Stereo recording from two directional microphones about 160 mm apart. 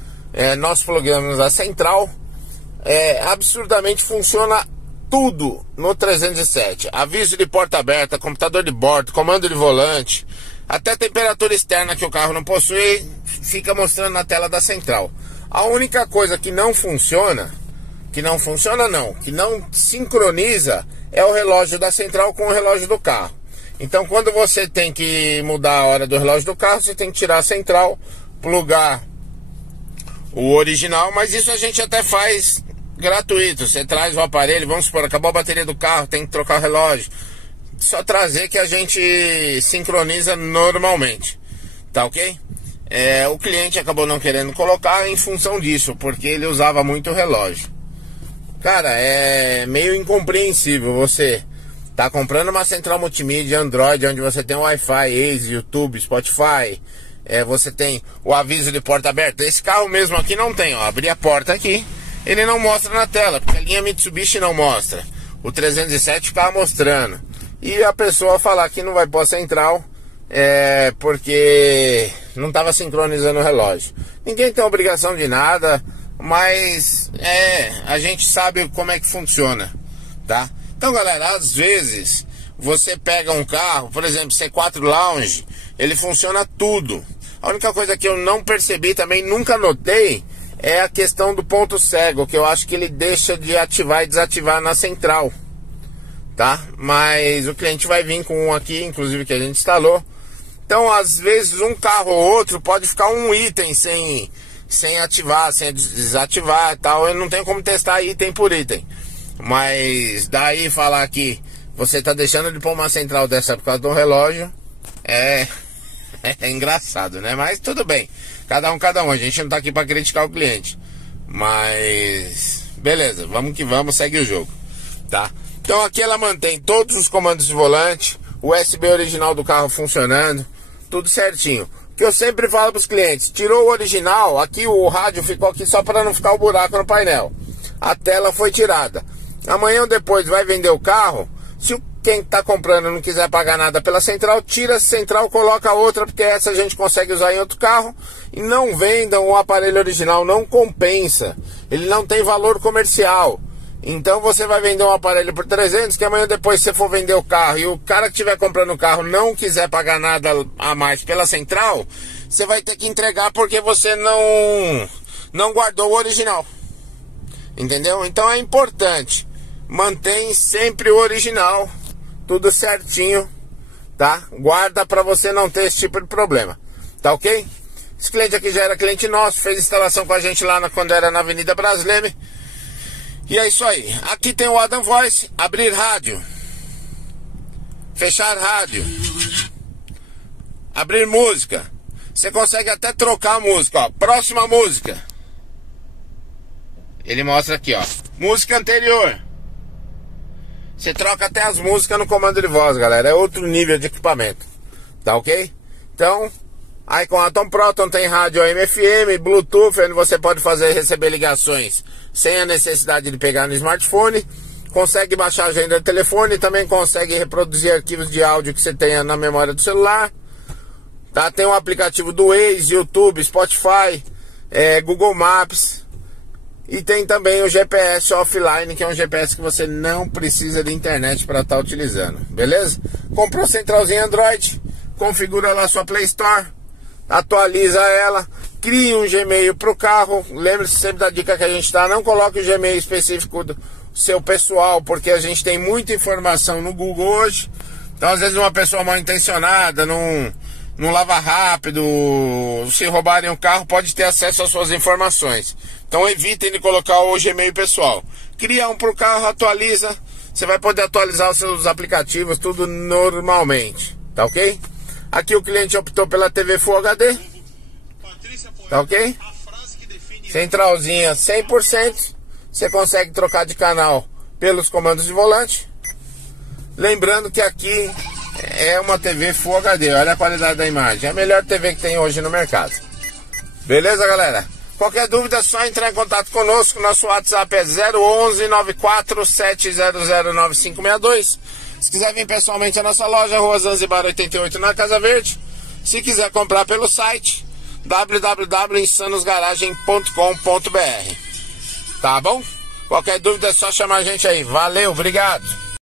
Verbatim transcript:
é, nós plugamos a central, é, absurdamente funciona tudo no trezentos e sete. Aviso de porta aberta, computador de bordo, comando de volante, até temperatura externa que o carro não possui, fica mostrando na tela da central. A única coisa que não funciona, que não funciona não, que não sincroniza, é o relógio da central com o relógio do carro. Então quando você tem que mudar a hora do relógio do carro, você tem que tirar a central, plugar o original, mas isso a gente até faz gratuito. Você traz o aparelho, vamos supor, acabou a bateria do carro, tem que trocar o relógio, só trazer que a gente sincroniza normalmente, tá ok? É, o cliente acabou não querendo colocar em função disso, porque ele usava muito o relógio. Cara, é meio incompreensível você tá comprando uma central multimídia Android, onde você tem Wi-Fi, Waze, YouTube, Spotify, é, você tem o aviso de porta aberta. Esse carro mesmo aqui não tem, ó, abri a porta aqui, ele não mostra na tela, porque a linha Mitsubishi não mostra. O trezentos e sete ficava mostrando. E a pessoa falar que não vai pôr central é porque não estava sincronizando o relógio. Ninguém tem obrigação de nada, mas é, a gente sabe como é que funciona, tá? Então galera, às vezes você pega um carro, por exemplo, C quatro Lounge, ele funciona tudo. A única coisa que eu não percebi, também nunca notei, é a questão do ponto cego, que eu acho que ele deixa de ativar e desativar na central, tá? Mas o cliente vai vir com um aqui, inclusive que a gente instalou. Então às vezes um carro ou outro pode ficar um item sem, sem ativar, sem desativar e tal. Eu não tenho como testar item por item, mas daí falar que você tá deixando de pôr uma central dessa por causa do relógio é, é engraçado, né? Mas tudo bem, cada um, cada um, a gente não tá aqui para criticar o cliente, mas beleza, vamos que vamos, segue o jogo, tá? Então aqui ela mantém todos os comandos de volante, o U S B original do carro funcionando, tudo certinho. O que eu sempre falo para os clientes, tirou o original, aqui o rádio ficou aqui só para não ficar o buraco no painel, a tela foi tirada. Amanhã ou depois vai vender o carro, se quem está comprando não quiser pagar nada pela central, tira a central, coloca outra, porque essa a gente consegue usar em outro carro. E não vendam o aparelho original, não compensa, ele não tem valor comercial. Então você vai vender um aparelho por trezentos, que amanhã depois você for vender o carro e o cara que estiver comprando o carro não quiser pagar nada a mais pela central, você vai ter que entregar porque você não, não guardou o original. Entendeu? Então é importante. Mantém sempre o original. Tudo certinho. Tá? Guarda para você não ter esse tipo de problema. Tá ok? Esse cliente aqui já era cliente nosso. Fez instalação com a gente lá na, quando era na Avenida Brasleme. E é isso aí. Aqui tem o Adam Voice. Abrir rádio. Fechar rádio. Abrir música. Você consegue até trocar a música, ó. Próxima música. Ele mostra aqui, ó. Música anterior. Você troca até as músicas no comando de voz, galera. É outro nível de equipamento. Tá ok? Então, aí com a Atom Proton tem rádio A M F M, Bluetooth, onde você pode fazer receber ligações sem a necessidade de pegar no smartphone. Consegue baixar a agenda de telefone. Também consegue reproduzir arquivos de áudio que você tenha na memória do celular. Tá? Tem um aplicativo do Waze, YouTube, Spotify, é, Google Maps. E tem também o G P S offline, que é um G P S que você não precisa de internet para estar utilizando. Beleza? Comprou centralzinha Android, configura lá sua Play Store, atualiza ela, cria um Gmail para o carro. Lembre-se sempre da dica que a gente dá, não coloque o Gmail específico do seu pessoal, porque a gente tem muita informação no Google hoje. Então às vezes uma pessoa mal intencionada, não, não lava rápido, se roubarem o carro, pode ter acesso às suas informações. Então evitem de colocar o Gmail pessoal. Cria um para o carro, atualiza. Você vai poder atualizar os seus aplicativos tudo normalmente. Tá ok? Aqui o cliente optou pela T V Full H D. Tá ok? Centralzinha cem por cento. Você consegue trocar de canal pelos comandos de volante. Lembrando que aqui é uma T V Full H D. Olha a qualidade da imagem. É a melhor T V que tem hoje no mercado. Beleza, galera? Qualquer dúvida é só entrar em contato conosco. Nosso WhatsApp é zero onze, nove quatro sete zero zero nove cinco seis dois. Se quiser vir pessoalmente à nossa loja, Rua Zanzibar oitenta e oito, na Casa Verde. Se quiser comprar pelo site, w w w ponto insanos garagem ponto com ponto b r. Tá bom? Qualquer dúvida é só chamar a gente aí. Valeu, obrigado!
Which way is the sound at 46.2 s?
15° left (ahead or behind).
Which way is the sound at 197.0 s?
Centre (ahead or behind).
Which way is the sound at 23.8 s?
10° left (ahead or behind).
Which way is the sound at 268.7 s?
25° left (ahead or behind).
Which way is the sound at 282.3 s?
Centre (ahead or behind).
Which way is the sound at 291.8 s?
55° right (ahead or behind).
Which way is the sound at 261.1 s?
15° left (ahead or behind).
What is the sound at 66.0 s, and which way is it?
Speech, 15° left (ahead or behind).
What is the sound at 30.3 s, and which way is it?
A man's voice, centre (ahead or behind).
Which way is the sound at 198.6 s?
25° right (ahead or behind).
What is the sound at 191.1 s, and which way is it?
Speech, 30° right (ahead or behind).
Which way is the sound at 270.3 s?
5° left (ahead or behind).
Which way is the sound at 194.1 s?
10° right (ahead or behind).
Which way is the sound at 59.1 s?
15° right (ahead or behind).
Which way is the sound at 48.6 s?
20° left (ahead or behind).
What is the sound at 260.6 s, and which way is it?
Speech, 5° left (ahead or behind).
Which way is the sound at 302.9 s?
30° right (ahead or behind).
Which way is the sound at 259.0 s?
45° right (ahead or behind).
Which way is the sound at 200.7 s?
30° right (ahead or behind).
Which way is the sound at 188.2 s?
30° right (ahead or behind).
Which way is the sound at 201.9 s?
15° left (ahead or behind).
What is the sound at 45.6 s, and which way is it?
Speech, centre (ahead or behind).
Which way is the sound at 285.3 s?
5° right (ahead or behind).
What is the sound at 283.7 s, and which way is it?
A man's voice, 15° left (ahead or behind).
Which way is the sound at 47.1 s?
20° left (ahead or behind).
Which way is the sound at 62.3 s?
Centre (ahead or behind).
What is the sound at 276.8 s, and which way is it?
Speech, 20° left (ahead or behind).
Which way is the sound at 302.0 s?
40° right (ahead or behind).